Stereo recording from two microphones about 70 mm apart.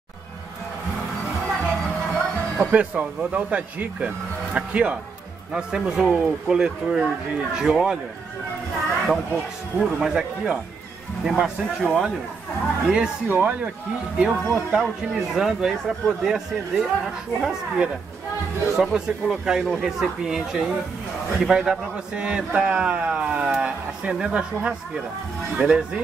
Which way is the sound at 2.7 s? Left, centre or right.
Centre.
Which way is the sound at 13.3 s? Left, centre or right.
Centre.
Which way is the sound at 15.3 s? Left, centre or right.
Centre.